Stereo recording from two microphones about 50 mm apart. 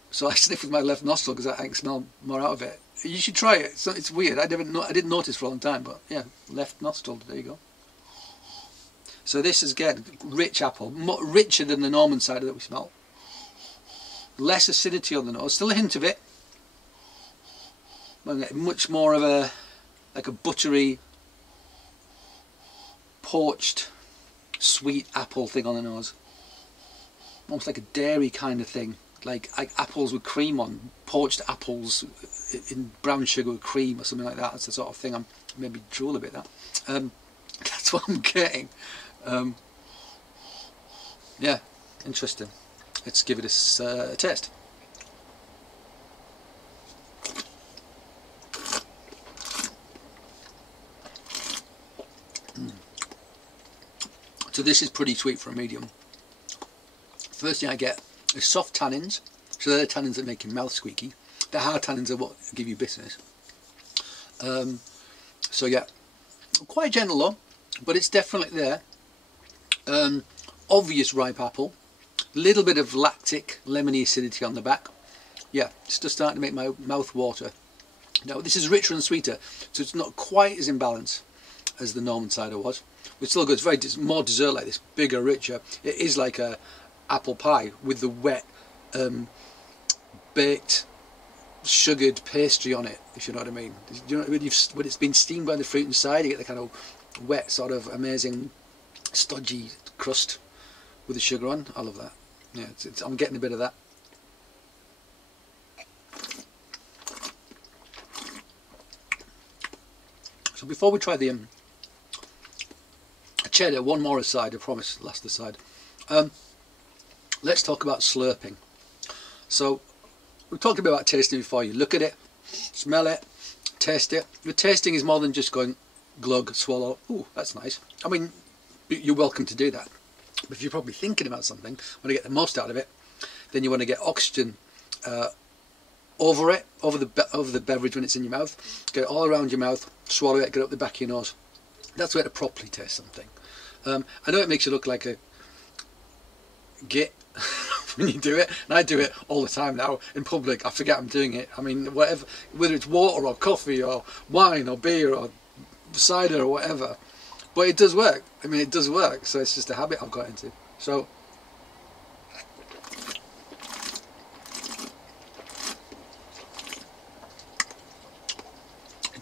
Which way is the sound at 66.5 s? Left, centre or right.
Centre.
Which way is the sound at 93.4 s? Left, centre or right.
Centre.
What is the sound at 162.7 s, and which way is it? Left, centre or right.
Biting, centre.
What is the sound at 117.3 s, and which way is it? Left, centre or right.
Speech, centre.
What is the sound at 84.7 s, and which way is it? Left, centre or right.
Speech, centre.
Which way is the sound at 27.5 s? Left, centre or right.
Centre.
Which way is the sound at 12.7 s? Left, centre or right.
Centre.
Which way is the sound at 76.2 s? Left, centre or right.
Centre.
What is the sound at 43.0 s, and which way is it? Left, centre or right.
Speech, centre.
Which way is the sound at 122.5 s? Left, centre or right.
Centre.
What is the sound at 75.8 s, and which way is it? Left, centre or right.
Speech, centre.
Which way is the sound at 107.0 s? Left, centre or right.
Centre.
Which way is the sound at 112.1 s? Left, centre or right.
Centre.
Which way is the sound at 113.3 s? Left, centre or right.
Centre.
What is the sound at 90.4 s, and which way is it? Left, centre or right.
Speech, centre.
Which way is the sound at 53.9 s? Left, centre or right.
Centre.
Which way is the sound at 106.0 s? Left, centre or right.
Centre.